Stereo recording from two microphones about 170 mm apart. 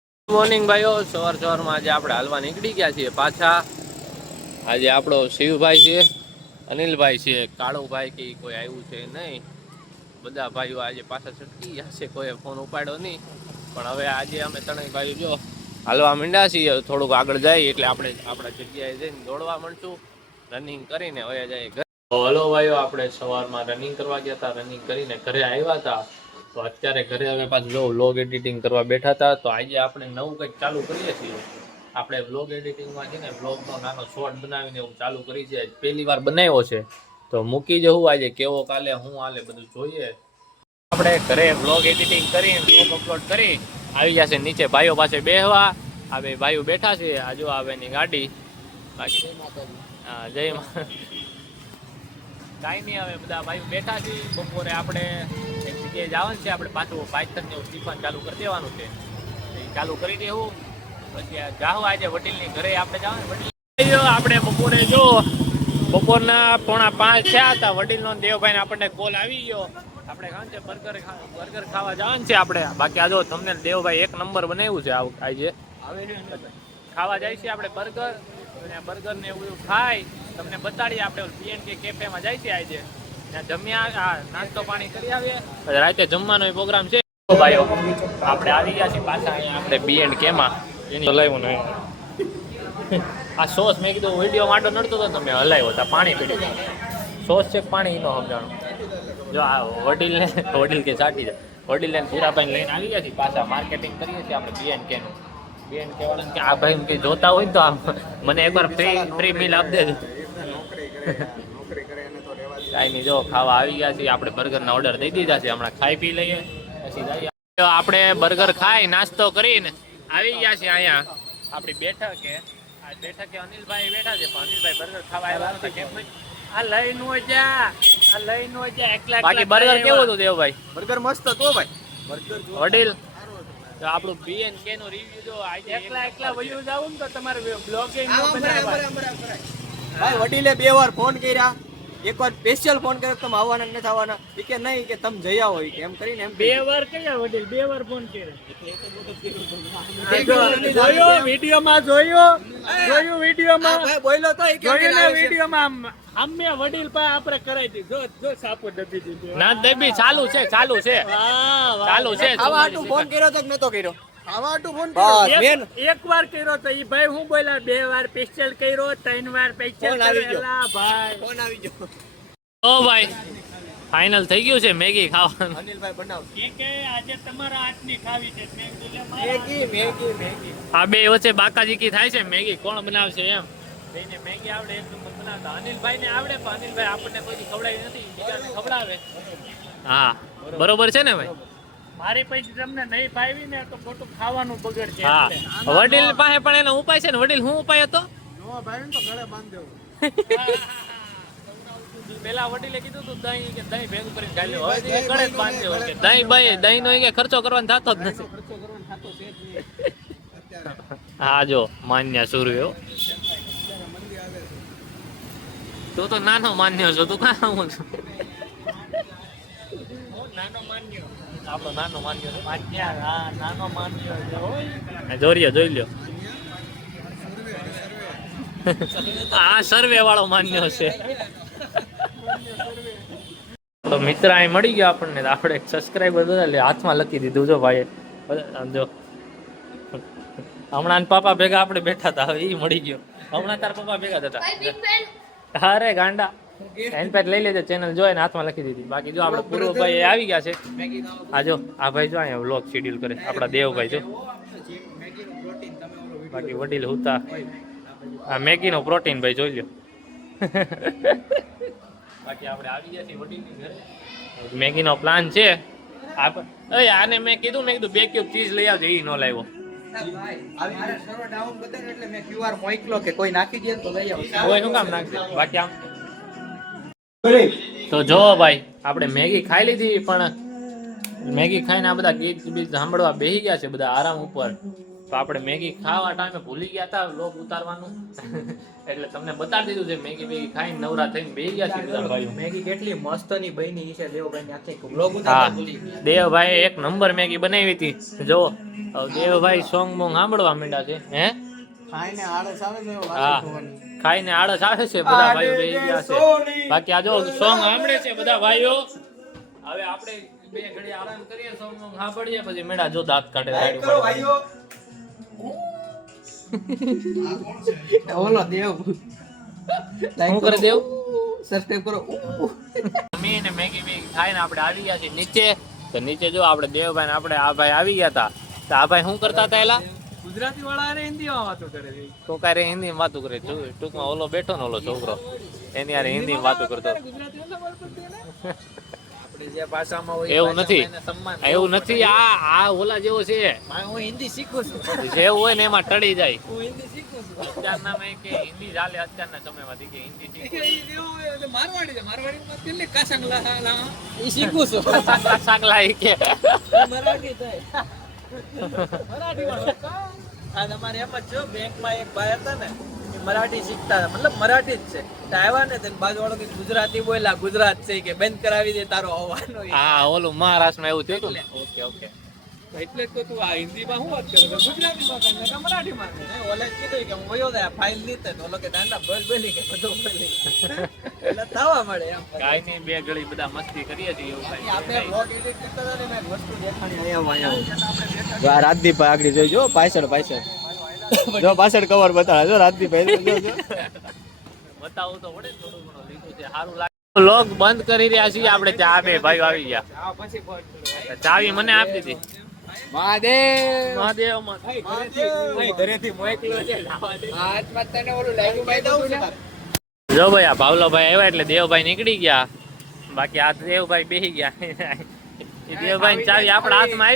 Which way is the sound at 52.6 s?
15° right (ahead or behind).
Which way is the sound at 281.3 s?
35° left (ahead or behind).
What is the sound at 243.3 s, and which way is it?
A man's voice, 30° right (ahead or behind).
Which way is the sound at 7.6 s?
20° right (ahead or behind).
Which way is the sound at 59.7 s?
10° right (ahead or behind).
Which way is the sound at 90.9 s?
30° left (ahead or behind).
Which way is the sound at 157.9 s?
45° left (ahead or behind).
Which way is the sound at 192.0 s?
30° right (ahead or behind).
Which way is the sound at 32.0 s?
15° right (ahead or behind).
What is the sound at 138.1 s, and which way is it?
Speech, 65° right (ahead or behind).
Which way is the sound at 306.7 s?
25° left (ahead or behind).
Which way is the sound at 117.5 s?
20° left (ahead or behind).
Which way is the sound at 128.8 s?
40° right (ahead or behind).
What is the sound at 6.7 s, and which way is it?
Speech, 50° right (ahead or behind).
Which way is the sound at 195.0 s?
35° left (ahead or behind).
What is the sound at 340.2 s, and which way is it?
Speech, 30° left (ahead or behind).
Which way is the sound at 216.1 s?
80° left.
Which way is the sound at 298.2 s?
15° left (ahead or behind).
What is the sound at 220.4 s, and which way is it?
Vehicle, 65° right (ahead or behind).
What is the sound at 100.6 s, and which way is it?
Speech, 50° left (ahead or behind).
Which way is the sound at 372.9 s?
55° right (ahead or behind).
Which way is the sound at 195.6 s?
25° left (ahead or behind).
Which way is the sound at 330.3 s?
5° left (ahead or behind).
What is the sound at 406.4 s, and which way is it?
Speech, 20° right (ahead or behind).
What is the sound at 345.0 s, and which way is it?
Speech, 15° left (ahead or behind).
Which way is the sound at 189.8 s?
55° left (ahead or behind).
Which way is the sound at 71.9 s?
35° right (ahead or behind).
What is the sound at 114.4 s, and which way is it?
Speech, 55° left (ahead or behind).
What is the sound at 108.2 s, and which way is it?
A man's voice, 55° left (ahead or behind).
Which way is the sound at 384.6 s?
40° right (ahead or behind).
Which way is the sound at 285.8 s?
25° right (ahead or behind).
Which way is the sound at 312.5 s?
10° left (ahead or behind).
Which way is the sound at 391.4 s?
35° left (ahead or behind).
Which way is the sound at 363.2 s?
15° right (ahead or behind).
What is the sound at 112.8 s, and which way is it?
Speech, 25° left (ahead or behind).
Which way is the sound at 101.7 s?
5° left (ahead or behind).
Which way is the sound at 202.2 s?
15° right (ahead or behind).